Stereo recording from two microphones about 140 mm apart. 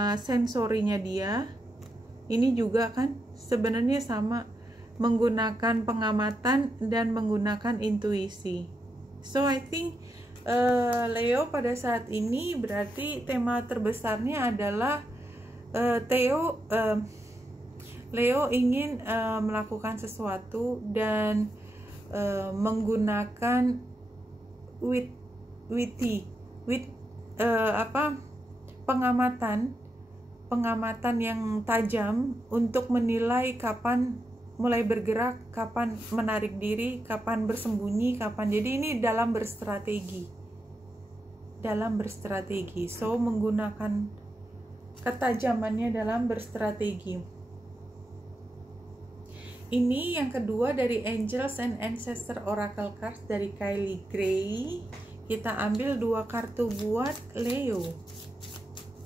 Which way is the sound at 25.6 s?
20° right (ahead or behind).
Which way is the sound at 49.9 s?
15° right (ahead or behind).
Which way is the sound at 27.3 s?
15° right (ahead or behind).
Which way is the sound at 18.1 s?
15° right (ahead or behind).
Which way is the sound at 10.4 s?
20° right (ahead or behind).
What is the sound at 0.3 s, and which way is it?
A woman's voice, 30° right (ahead or behind).